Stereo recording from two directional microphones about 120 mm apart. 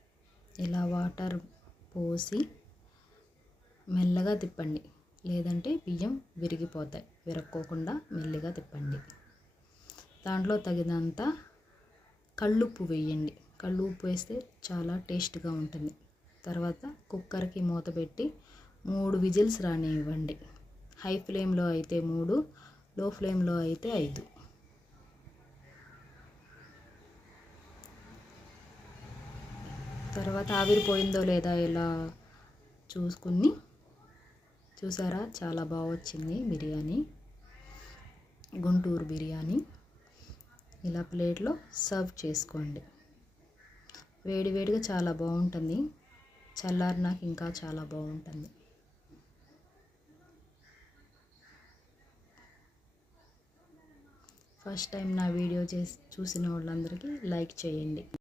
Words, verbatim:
ఇలా వాటర్ పోసి మెల్లగా తిప్పండి, లేదంటే బియ్యం విరిగిపోతాయి. విరక్కోకుండా మెల్లిగా తిప్పండి. దాంట్లో తగినంత కల్లుప్పు వేయండి. కళ్ళు ఉప్పు వేస్తే చాలా టేస్ట్గా ఉంటుంది. తర్వాత కుక్కర్కి మూత పెట్టి మూడు విజిల్స్ రానివ్వండి. హై ఫ్లేమ్లో అయితే మూడు, లో ఫ్లేమ్లో అయితే ఐదు. తర్వాత ఆవిరిపోయిందో లేదా ఇలా చూసుకుని, చూసారా చాలా బాగా వచ్చింది బిర్యానీ, గుంటూరు బిర్యానీ. ఇలా ప్లేట్లో సర్వ్ చేసుకోండి. వేడివేడిగా చాలా బాగుంటుంది, చల్లారినాక ఇంకా చాలా బాగుంటుంది. ఫస్ట్ టైం నా వీడియో చేసి చూసిన వాళ్ళందరికీ లైక్ చేయండి.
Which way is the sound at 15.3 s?
35° left (ahead or behind).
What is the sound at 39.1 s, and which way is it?
Speech, 35° left (ahead or behind).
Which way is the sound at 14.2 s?
35° left (ahead or behind).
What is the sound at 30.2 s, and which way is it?
A woman's voice, 20° left (ahead or behind).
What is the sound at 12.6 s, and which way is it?
Speech, 25° left (ahead or behind).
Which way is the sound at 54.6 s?
30° left (ahead or behind).